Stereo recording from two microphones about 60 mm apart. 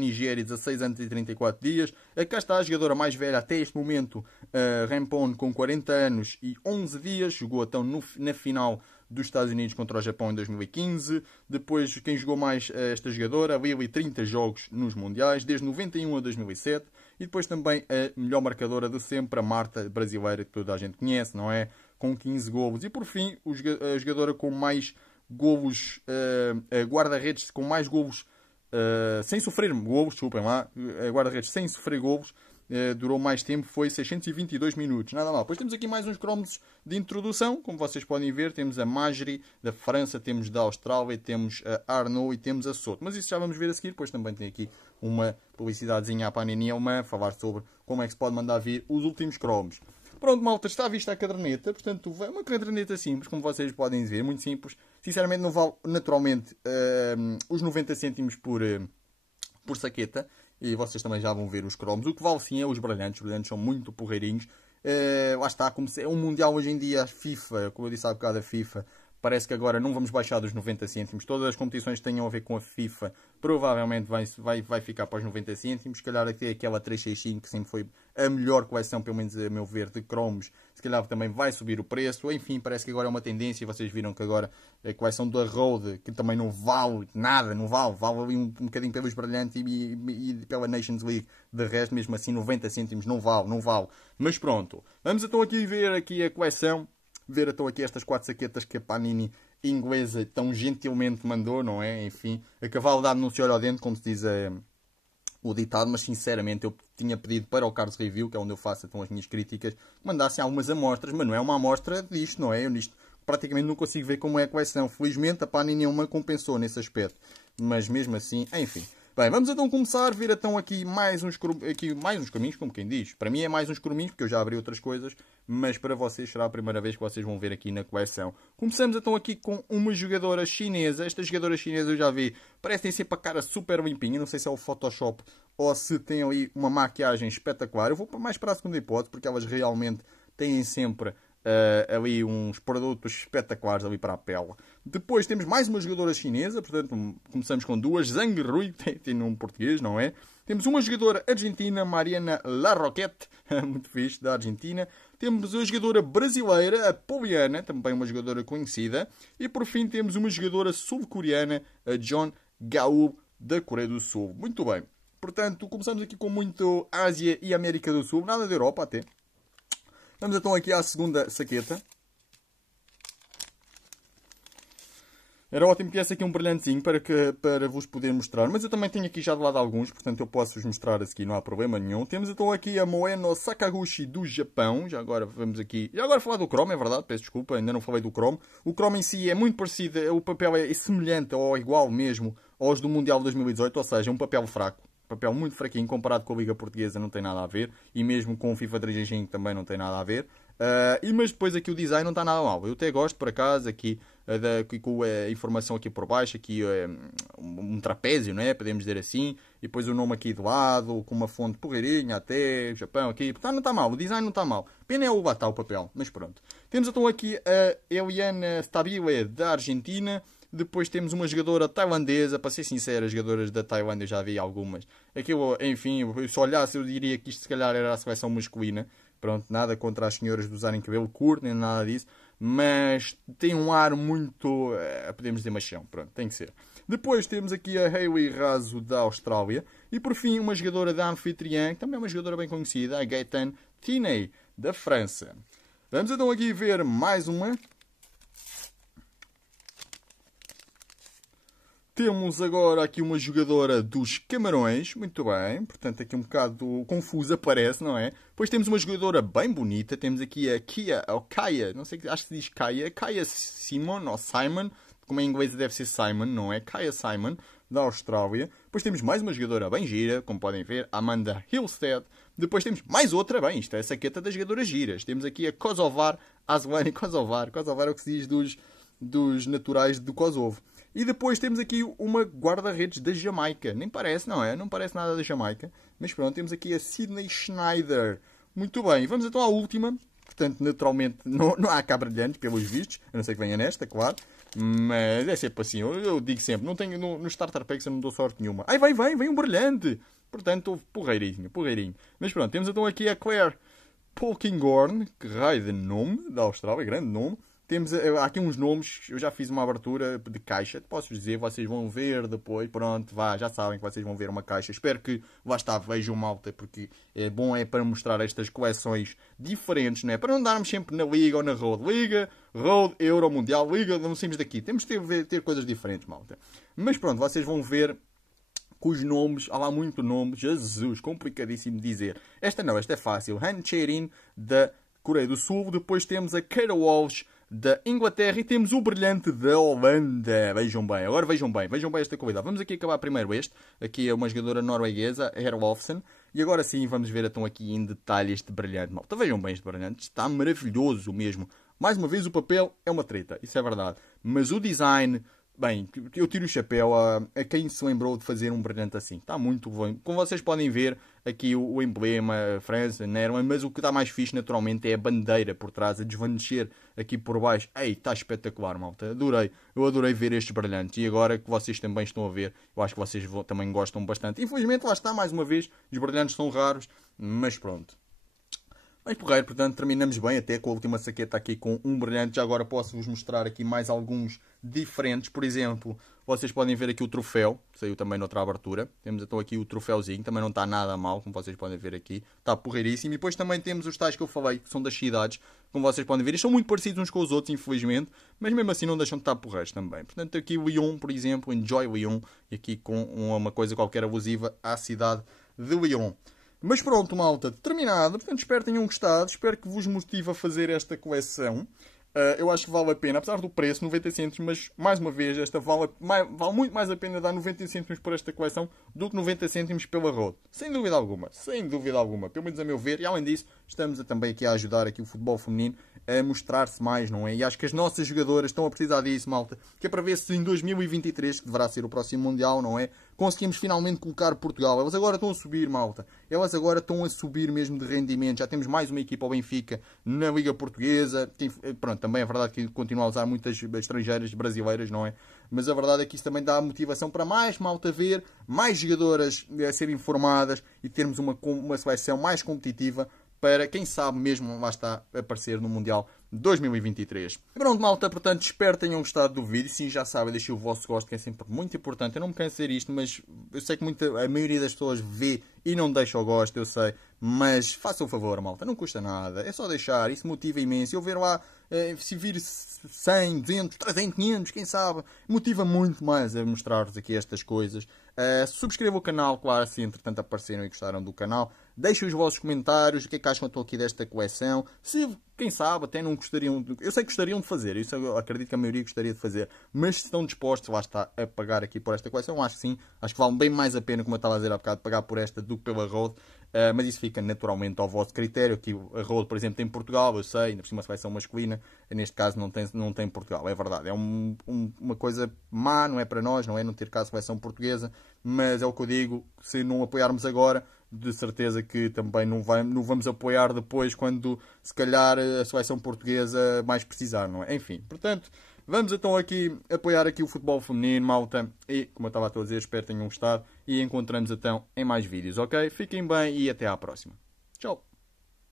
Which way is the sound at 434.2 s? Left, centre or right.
Left.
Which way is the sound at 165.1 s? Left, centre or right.
Left.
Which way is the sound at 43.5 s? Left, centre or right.
Left.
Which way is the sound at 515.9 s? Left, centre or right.
Left.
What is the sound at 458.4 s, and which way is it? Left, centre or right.
Speech, left.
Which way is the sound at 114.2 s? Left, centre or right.
Left.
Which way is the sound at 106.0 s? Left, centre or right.
Left.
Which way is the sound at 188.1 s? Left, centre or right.
Left.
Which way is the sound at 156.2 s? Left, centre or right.
Left.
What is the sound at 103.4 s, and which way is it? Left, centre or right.
Speech, left.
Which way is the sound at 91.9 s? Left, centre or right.
Left.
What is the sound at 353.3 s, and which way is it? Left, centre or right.
Speech, left.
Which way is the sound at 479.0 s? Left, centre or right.
Left.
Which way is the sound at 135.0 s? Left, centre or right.
Left.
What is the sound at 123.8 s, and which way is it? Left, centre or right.
Speech, left.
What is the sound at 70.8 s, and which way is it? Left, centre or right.
A man's voice, left.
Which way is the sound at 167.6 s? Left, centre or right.
Left.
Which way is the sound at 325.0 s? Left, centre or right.
Left.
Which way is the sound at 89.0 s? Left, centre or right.
Left.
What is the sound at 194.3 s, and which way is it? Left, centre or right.
Speech, centre.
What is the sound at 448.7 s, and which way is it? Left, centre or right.
Speech, left.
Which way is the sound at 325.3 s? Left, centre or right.
Left.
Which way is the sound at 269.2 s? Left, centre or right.
Left.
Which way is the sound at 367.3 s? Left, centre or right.
Left.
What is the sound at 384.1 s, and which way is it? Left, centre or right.
Speech, right.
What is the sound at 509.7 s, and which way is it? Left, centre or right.
Speech, left.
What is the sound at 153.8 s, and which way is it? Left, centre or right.
Speech, left.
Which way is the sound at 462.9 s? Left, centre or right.
Centre.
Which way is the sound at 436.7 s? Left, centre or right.
Left.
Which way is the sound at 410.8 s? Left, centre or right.
Right.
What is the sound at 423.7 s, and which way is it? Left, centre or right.
Speech, left.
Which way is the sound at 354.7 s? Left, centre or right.
Left.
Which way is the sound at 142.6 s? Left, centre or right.
Left.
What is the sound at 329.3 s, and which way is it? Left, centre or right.
Speech, left.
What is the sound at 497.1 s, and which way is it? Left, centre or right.
Speech, left.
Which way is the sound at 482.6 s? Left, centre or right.
Left.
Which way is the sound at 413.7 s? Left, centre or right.
Centre.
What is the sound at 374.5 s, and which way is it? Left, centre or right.
Speech, left.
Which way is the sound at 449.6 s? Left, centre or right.
Left.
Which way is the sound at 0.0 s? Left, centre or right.
Left.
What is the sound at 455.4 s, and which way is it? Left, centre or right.
Speech, left.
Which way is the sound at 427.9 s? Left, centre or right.
Left.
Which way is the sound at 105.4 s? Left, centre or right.
Left.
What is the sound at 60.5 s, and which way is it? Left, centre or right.
Speech, left.